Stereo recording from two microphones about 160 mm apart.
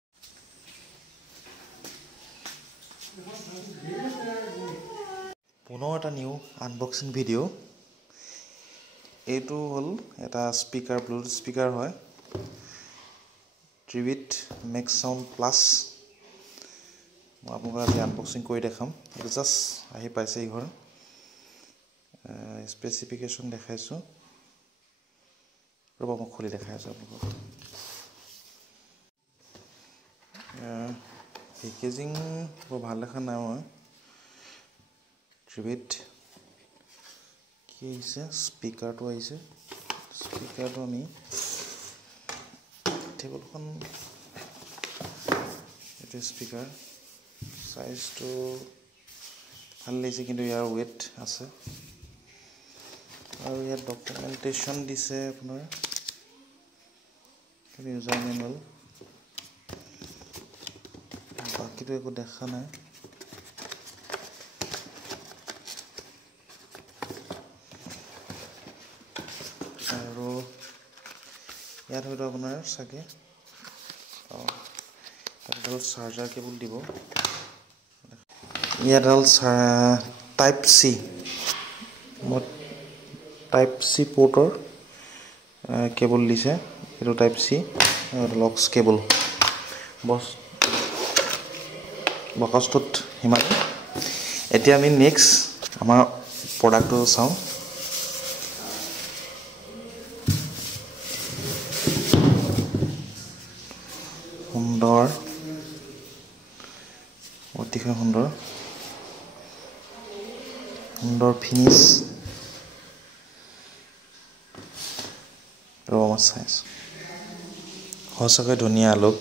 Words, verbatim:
পুনৰ এটা new unboxing ভিডিঅ' এইটো হ'ল এটা স্পিকাৰ ব্লুটুথ স্পিকাৰ হয় ট্ৰিবিট মেক্স সাউন্ড প্লাস মই আপোনাক আজি আনবক্সিং কৰি দেখাম এটা জাস্ট আহি পাইছে এই ঘৰ স্পেসিফিকেশন দেখাইছো ৰব মই খুলি দেখাইছো আপোনাক পেকেজিং বৰ ভাল দেখা নাই মই ট্ৰিবিট কি আছে স্পিকাৰটো আহিছে স্পিকাৰটো আমি টেবুলখন এটা স্পিকাৰ সাইজটো ভাল লাগিছে কিন্তু ইয়াৰ ওয়েট আছে আৰু ইয়াৰ ডকুমেন্টেশন দিছে আপোনাৰ ইউজাৰ মেনুৱেল বাকিটো একো দেখা নাই আৰু ইয়াত হয়তো আপোনাৰ সাকে এডাল চাৰ্জাৰ কেবল দিব ইয়াডাল টাইপ সি টাইপ সি পোৰ্টৰ কেবল দিছে এটো টাইপ সি লক্স কেবল বস বকাষ্টত হিমান এতিয়া আমি নেক্সট আমাৰ প্ৰডাক্টটো চাওঁ সুন্দৰ অতিকৈ সুন্দৰ সুন্দৰ ফিনিশ ৰমা সাইজ সঁচাকৈ ধুনীয়া লুক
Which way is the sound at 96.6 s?
5° left (ahead or behind).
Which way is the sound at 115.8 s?
10° right (ahead or behind).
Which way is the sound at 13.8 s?
5° right (ahead or behind).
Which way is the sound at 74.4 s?
50° right (ahead or behind).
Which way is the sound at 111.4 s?
15° left (ahead or behind).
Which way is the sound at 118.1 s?
Centre (ahead or behind).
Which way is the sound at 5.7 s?
Centre (ahead or behind).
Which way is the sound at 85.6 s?
10° left (ahead or behind).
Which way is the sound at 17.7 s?
Centre (ahead or behind).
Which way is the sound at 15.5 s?
15° left (ahead or behind).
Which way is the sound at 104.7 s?
Centre (ahead or behind).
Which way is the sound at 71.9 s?
5° left (ahead or behind).